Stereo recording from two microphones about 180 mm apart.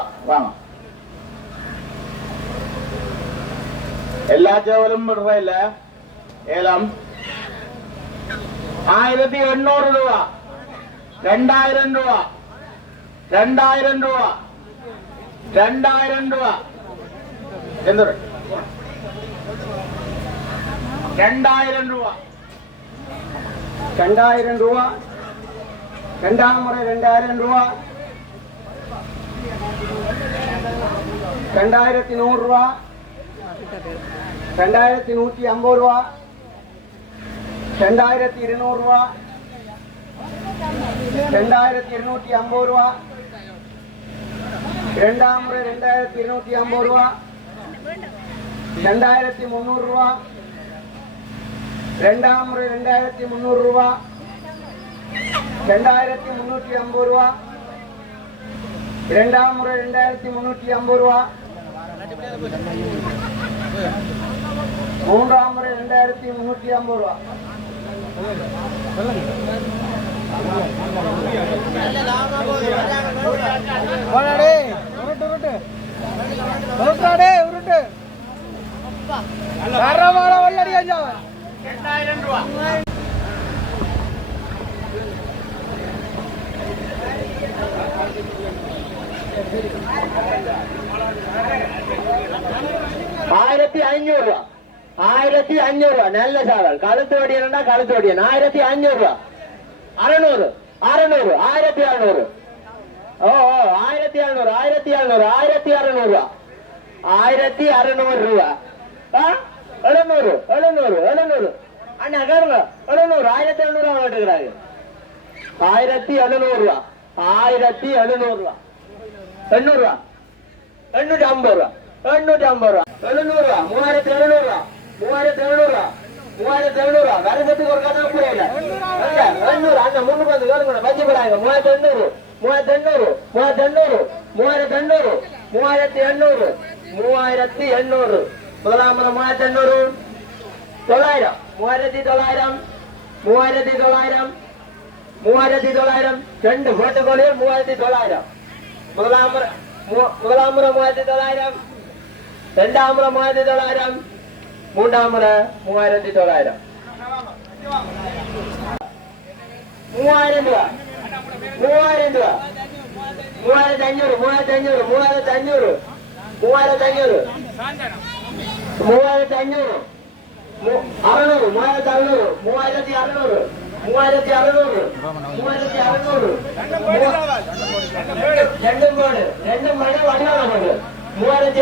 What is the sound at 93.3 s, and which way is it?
A man's voice, 50° right (ahead or behind).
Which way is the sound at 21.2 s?
70° right (ahead or behind).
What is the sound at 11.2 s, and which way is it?
A man's voice, 65° right (ahead or behind).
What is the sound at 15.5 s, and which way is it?
A man's voice, 70° right (ahead or behind).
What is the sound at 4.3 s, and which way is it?
A man's voice, 70° right (ahead or behind).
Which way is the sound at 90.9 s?
50° right (ahead or behind).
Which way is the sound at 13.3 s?
70° right (ahead or behind).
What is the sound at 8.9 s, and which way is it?
A man's voice, 70° right (ahead or behind).